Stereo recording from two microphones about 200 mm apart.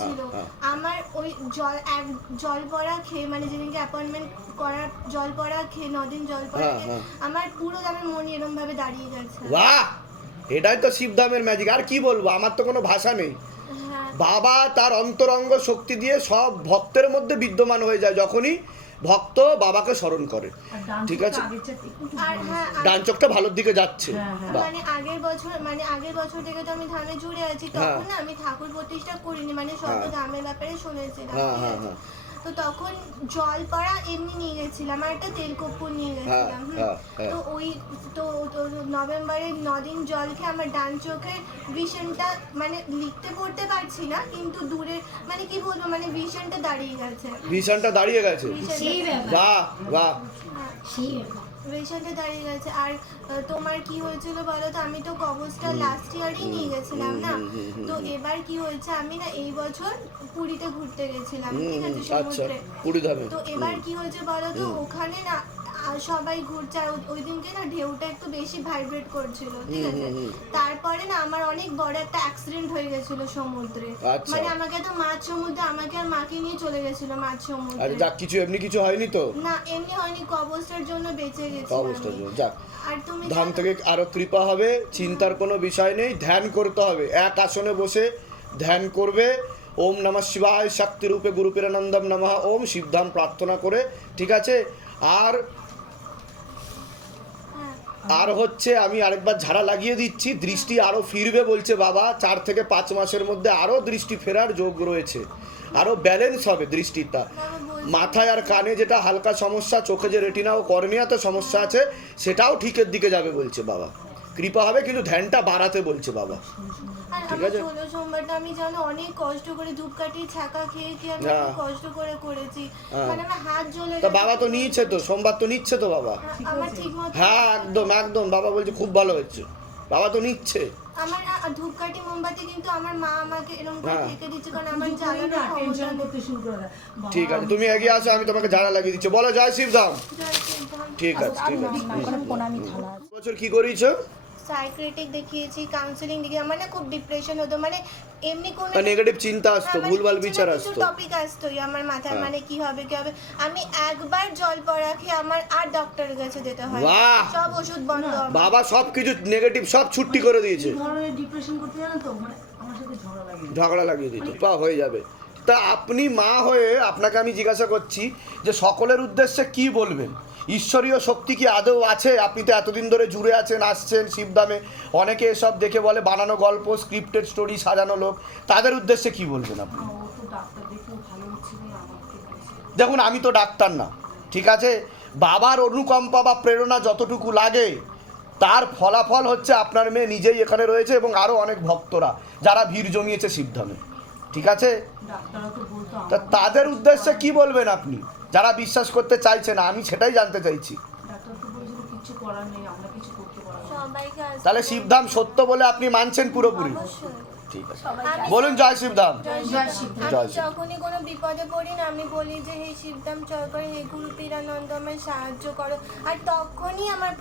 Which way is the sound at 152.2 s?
15° right (ahead or behind).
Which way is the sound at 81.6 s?
40° right (ahead or behind).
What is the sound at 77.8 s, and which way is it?
Speech, 45° right (ahead or behind).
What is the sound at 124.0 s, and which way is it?
A man's voice, 45° right (ahead or behind).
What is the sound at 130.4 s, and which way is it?
A woman's voice, 45° right (ahead or behind).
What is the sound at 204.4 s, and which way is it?
A man's voice, 45° right (ahead or behind).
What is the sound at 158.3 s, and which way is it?
A man's voice, 50° right (ahead or behind).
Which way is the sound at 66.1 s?
15° right (ahead or behind).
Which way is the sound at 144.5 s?
15° right (ahead or behind).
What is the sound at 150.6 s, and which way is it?
A woman's voice, 15° right (ahead or behind).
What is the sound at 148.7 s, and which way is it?
A man's voice, 55° right (ahead or behind).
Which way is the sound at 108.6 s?
45° right (ahead or behind).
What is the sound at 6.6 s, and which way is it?
Speech, 50° right (ahead or behind).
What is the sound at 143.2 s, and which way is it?
A man's voice, 45° right (ahead or behind).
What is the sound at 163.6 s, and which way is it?
A man's voice, 50° right (ahead or behind).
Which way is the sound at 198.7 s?
40° right (ahead or behind).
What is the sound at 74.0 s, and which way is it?
Speech, 45° right (ahead or behind).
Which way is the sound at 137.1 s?
45° right (ahead or behind).